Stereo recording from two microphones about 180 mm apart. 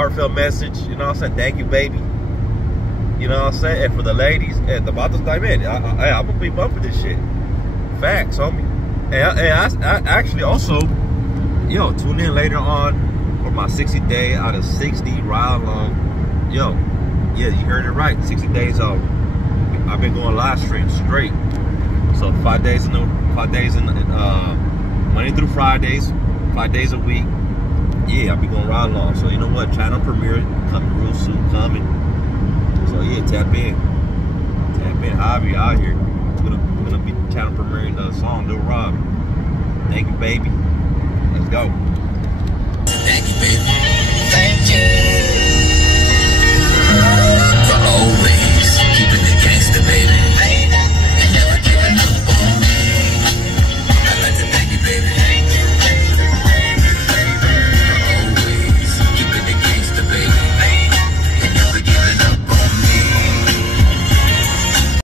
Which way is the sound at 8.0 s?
10° right (ahead or behind).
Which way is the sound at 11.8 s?
10° right (ahead or behind).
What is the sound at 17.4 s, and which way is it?
Speech, 10° right (ahead or behind).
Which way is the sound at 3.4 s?
5° right (ahead or behind).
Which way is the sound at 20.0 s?
10° right (ahead or behind).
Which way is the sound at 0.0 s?
Centre (ahead or behind).